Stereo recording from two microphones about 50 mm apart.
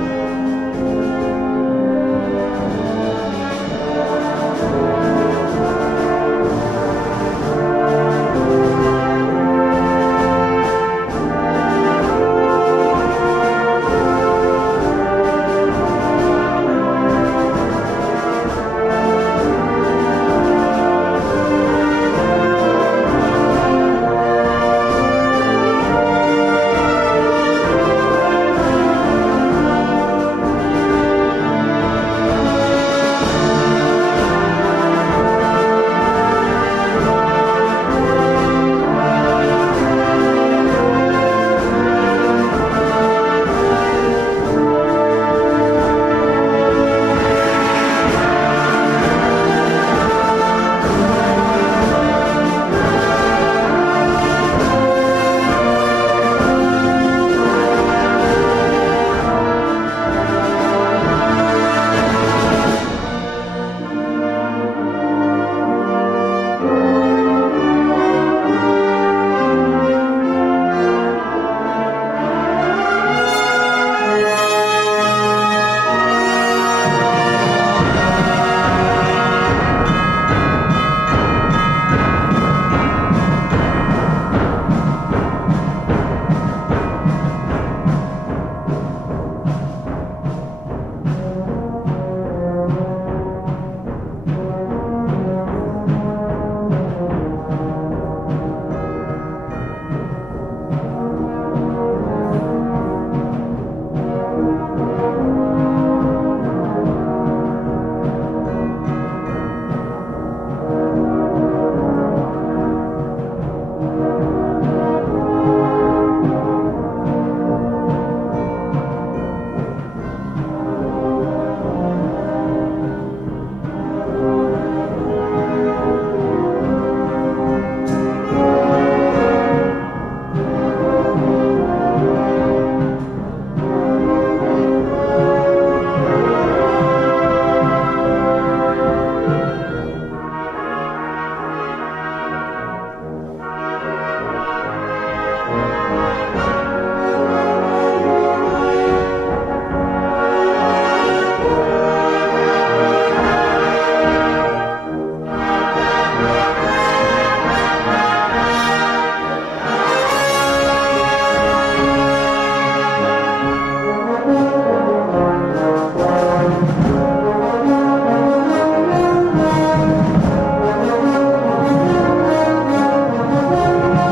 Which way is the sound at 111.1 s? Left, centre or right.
Centre.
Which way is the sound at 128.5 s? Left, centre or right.
Centre.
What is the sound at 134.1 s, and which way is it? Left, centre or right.
Music, centre.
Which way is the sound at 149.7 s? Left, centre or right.
Centre.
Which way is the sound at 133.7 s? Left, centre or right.
Centre.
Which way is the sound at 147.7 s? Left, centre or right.
Centre.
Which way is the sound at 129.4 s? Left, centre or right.
Centre.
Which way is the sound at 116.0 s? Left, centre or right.
Centre.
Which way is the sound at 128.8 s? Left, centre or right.
Centre.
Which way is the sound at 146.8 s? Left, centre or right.
Left.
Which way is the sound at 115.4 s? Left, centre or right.
Centre.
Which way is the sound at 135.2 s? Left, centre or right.
Centre.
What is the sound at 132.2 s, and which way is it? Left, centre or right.
Music, centre.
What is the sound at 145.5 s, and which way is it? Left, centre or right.
Music, centre.